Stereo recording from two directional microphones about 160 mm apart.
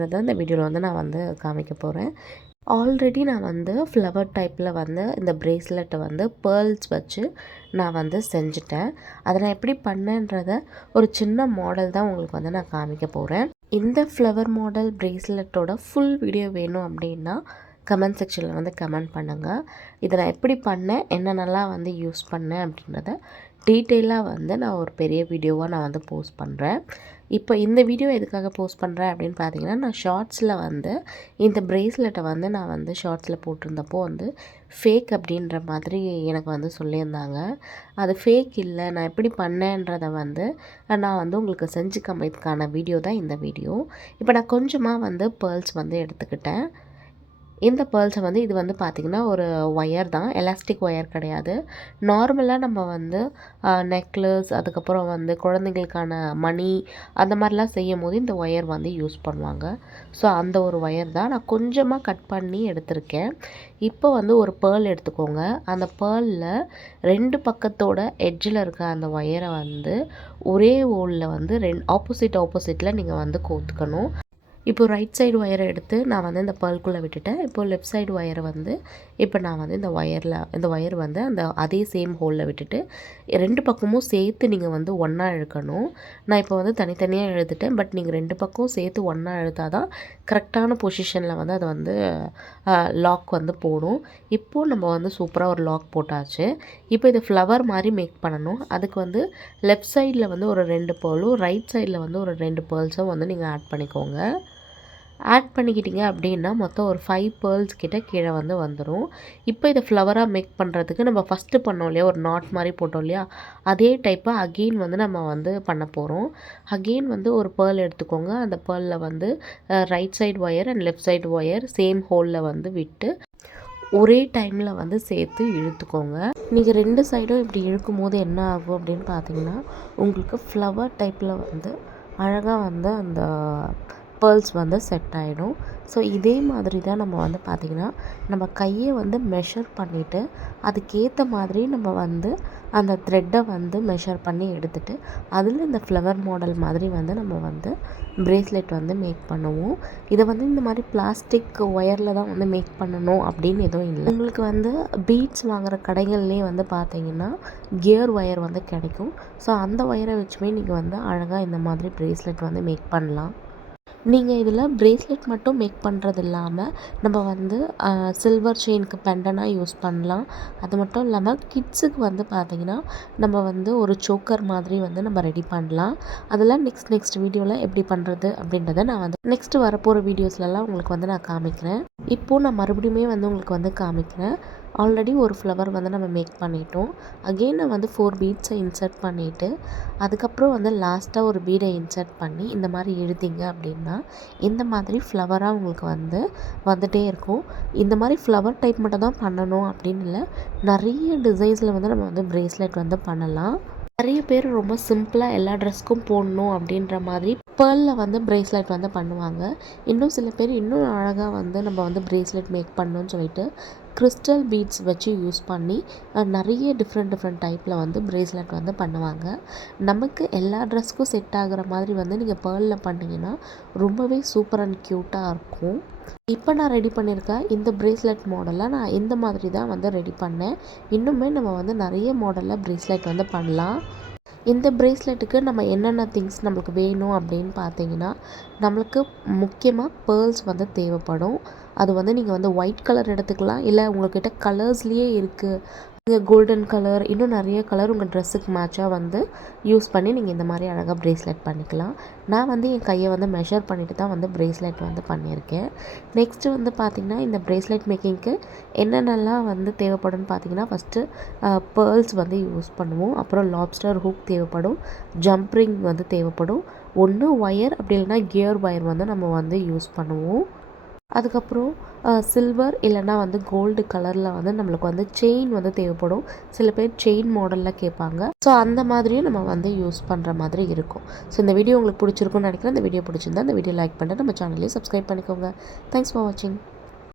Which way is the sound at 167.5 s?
30° right (ahead or behind).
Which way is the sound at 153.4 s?
15° right (ahead or behind).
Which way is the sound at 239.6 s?
25° right (ahead or behind).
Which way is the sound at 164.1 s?
35° right (ahead or behind).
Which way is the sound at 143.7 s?
15° right (ahead or behind).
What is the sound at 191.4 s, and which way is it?
A woman's voice, 25° right (ahead or behind).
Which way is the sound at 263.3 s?
15° right (ahead or behind).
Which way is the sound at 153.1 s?
5° right (ahead or behind).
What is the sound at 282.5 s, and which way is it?
A woman's voice, 25° right (ahead or behind).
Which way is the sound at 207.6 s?
30° right (ahead or behind).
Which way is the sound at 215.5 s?
25° right (ahead or behind).